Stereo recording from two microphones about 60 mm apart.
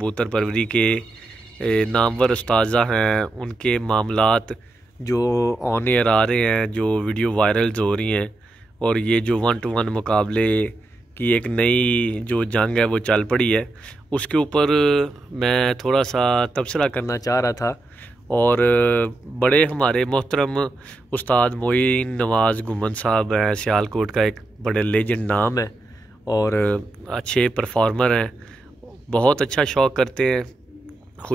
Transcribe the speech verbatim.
कबूतर परवरी के नामवर उस्ताज़ा हैं, उनके मामलात जो ऑन एयर आ रहे हैं, जो वीडियो वायरल्स हो रही हैं, और ये जो वन टू वन मुकाबले की एक नई जो जंग है वो चल पड़ी है, उसके ऊपर मैं थोड़ा सा तबसरा करना चाह रहा था। और बड़े हमारे मोहतरम उस्ताद मोइन नवाज़ गुमन साहब हैं, सियालकोट का एक बड़े लेजेंड नाम है और अच्छे परफॉर्मर हैं, बहुत अच्छा शौक़ करते हैं।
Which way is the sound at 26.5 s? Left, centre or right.
Left.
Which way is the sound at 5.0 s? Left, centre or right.
Left.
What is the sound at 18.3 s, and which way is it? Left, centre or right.
Speech, left.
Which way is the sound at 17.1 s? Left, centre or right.
Left.